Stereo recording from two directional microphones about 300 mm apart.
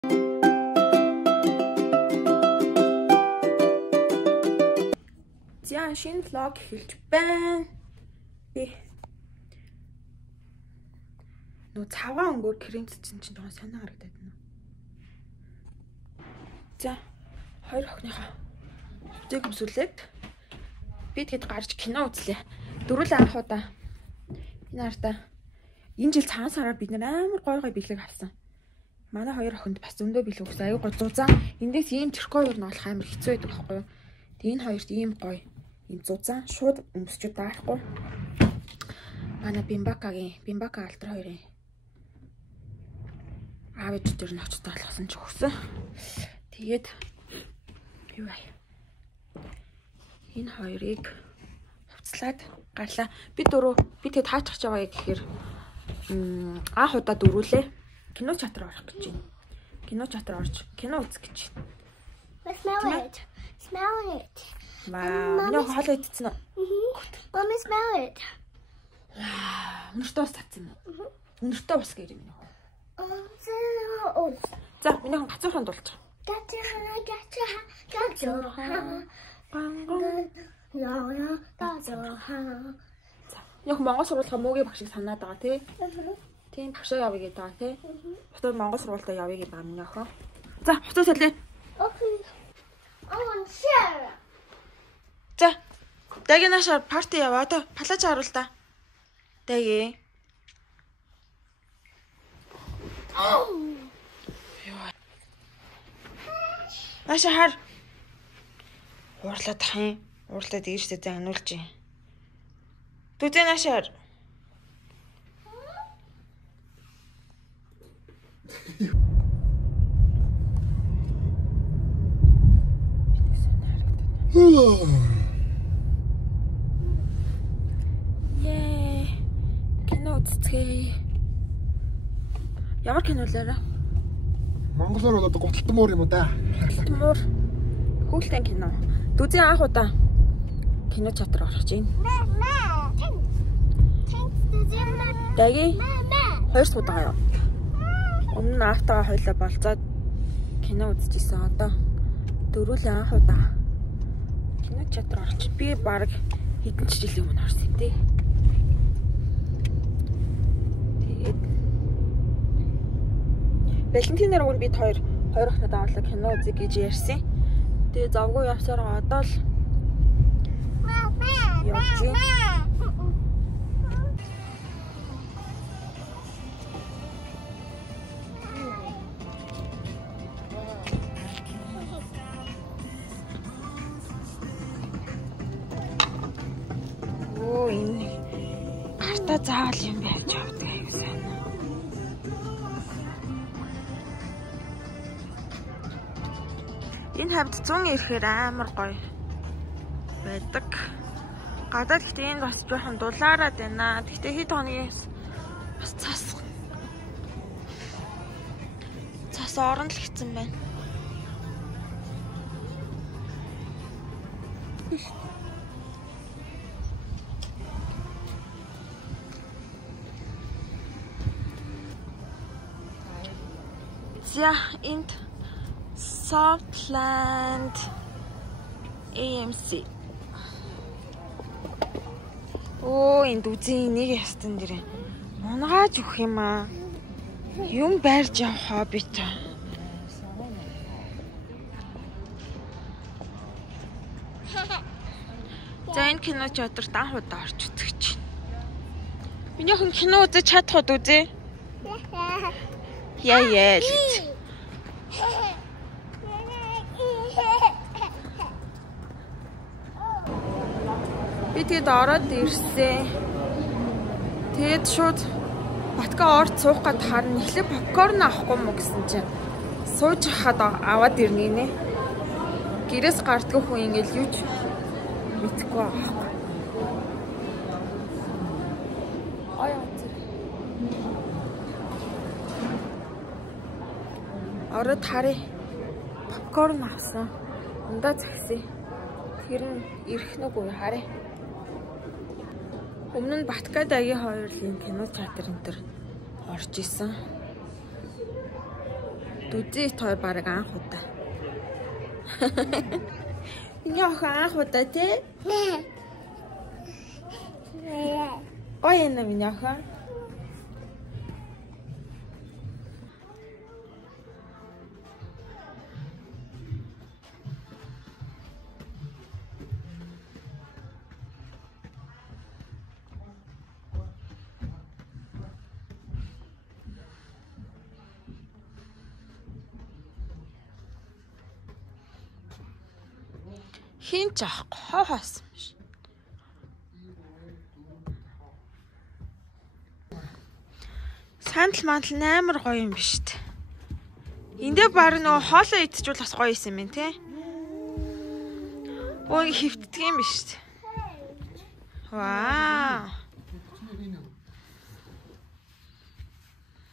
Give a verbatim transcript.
За шинэ влог эхэлж байна. Би нөө цавгаа өнгөөр крэмцсэн чинь жоохон сонио харагдаад байна. За хоёр охиныхоо зүг өмсүүлээд би тэгэд гарч кино үзлээ. Дөрвөл анх удаа энэ хартаа энэ жил цагаан сараар бид нээр амар гой гой бэлэг авсан. Манай хоёр охинд бас зөндөө бэлэг өгсөн. Аюу гой зузаан. Эндээс ийм тэрхүү юу нуулах амар хэцүү байдаг байхгүй юу? Тэгээ энэ хоёрт ийм гой ийм зузаан шууд өмсчүүд даахгүй. Манай Бимбакагийн Бимбака алтар хоёрын аав ээж төр нь очиж таалгасан ч өгсөн. Тэгээд юу вэ? Энэ хоёрыг хувцлаад гарлаа. Би дөрөв би тэгэд хаачих яваа гэхээр анх удаа дөрвөлээ. Кино чатар орох гэж байна. Кино чатар орж кино үзэх гэж байна. Smell it. Smell it. Wow. Нөө хоол идсэн үү? Mommy smell it. Өнөртөө ус татсан юм уу? Өнөртөө ус гэр юм уу? За, миний хон гацуухан дуулж байгаа. Гацуухан, гацуухан, гацуухан. Яа, гацуухан. За, яг Монгол сургуулийн муугийн багшиг санаад байгаа тий. Тийм багшаа явъя гэдэг байгаа тий. Хотод Монгол сургуультай явъя гэдэг байгаа миний охин. За, хотод солио. Окей. Oh, share. За, дэги нашаар парти яваа. Одоо палаж харуул та. Дэги. Наша хар. Уурлаад тахын. Уурлаад ийштэй загнуулж. Түтэн нашаар. Яа. Кино үзчихье. Ямар кино лээрэ? Монголоор бол одоо Гуталтан муур юм уу да? Гуталтан муур. Хүүхдийн кино. Дүзийн анх удаа кино чатар орох гэж байна. Даги. Хоёр судаа юу? Өмнө нь автагаа хоёлаа болцоод кино үзчихсэн. Одоо дөрвөлээ анх удаа кино чатар орч. Би баг хэдэн жилийн өмнө орсон юм дээ. Валентинаар өөр бид хоёр хоёр охиноо дааварлаа кино үзье гэж ярьсан. Тэгээ завгүй явсараа одоо л явж байна. Оо энэ карта заавал юм байж явдаг гэсэн. Энэ хавьд зун ирэхээр амар гоё байдаг. Гадаад гэхдээ энэ бас жоохон дулаараад байна. Гэхдээ хэд хоногээс бас цас цас орон л хэцэн байна. За энд Southland A M C. Оо энд үзээ нэг ястан дээрээ унгааж өгөх юм аа. Юм байрж явах хобби та. За энэ кино чодорт анх удаа орж үзэж чинь. Минийхэн кино үзэж чадхад үзээ. Яа яа л. Би тэгэд ороод ирсэн. Тэгэд шууд батка орд суух гээд харна. Эхлээ попкорн авахгүй мó гэсэн чинь сууж хахад аваад ирнэ нэ. Гэрээс гардгүй хүн ингээл юу ч мэдхгүй аахгүй. Аяа. Ороод харъя. Попкорн авсан. Ундаа загсъя. Тэр нь ирэх нүггүй харъя. Өмнө нь Батка Дагийн хоёрлын кино театр энэ төр орж исэн. Дүзээ той баг анх удаа. Энэ охин анх удаа тий? Ой энэ миний охин. Хинч авахгүй хоос юм шиг. Сандал мандал амар гоё юм биш үү? Эндээ баг нөгөө хоолоо идчихвэл бас гоё юм байна те. Өө хөвтдөг юм биш үү? Вау.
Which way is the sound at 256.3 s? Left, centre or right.
Centre.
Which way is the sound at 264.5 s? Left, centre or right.
Centre.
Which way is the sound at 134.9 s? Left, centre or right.
Centre.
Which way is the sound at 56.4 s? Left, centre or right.
Centre.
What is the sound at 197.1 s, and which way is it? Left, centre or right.
A woman's voice, centre.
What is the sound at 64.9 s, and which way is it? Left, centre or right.
Speech, centre.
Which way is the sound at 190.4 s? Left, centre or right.
Centre.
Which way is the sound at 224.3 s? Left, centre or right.
Centre.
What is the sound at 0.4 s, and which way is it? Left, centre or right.
Music, centre.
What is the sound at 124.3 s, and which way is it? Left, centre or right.
Speech, right.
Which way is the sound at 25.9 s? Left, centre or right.
Centre.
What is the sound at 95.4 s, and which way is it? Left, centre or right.
A woman's voice, centre.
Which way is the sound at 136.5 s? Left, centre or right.
Centre.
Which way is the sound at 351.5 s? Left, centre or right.
Centre.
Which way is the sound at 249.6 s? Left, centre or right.
Centre.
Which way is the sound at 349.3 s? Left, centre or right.
Centre.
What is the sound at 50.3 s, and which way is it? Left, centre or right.
A woman's voice, centre.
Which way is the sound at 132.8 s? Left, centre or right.
Centre.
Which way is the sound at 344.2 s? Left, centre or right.
Centre.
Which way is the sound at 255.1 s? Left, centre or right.
Centre.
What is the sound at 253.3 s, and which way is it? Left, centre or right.
Speech, centre.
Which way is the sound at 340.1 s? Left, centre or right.
Centre.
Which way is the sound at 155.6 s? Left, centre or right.
Centre.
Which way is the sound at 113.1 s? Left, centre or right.
Centre.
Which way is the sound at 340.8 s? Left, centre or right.
Centre.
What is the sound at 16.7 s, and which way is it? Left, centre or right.
A woman's voice, centre.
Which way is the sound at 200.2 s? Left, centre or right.
Centre.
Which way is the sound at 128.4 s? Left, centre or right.
Centre.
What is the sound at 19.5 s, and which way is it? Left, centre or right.
Speech, centre.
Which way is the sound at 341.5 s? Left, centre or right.
Centre.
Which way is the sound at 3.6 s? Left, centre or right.
Right.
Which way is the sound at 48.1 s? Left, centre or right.
Centre.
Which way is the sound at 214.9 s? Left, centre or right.
Right.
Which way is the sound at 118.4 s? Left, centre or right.
Centre.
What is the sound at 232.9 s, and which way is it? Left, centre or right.
Speech, centre.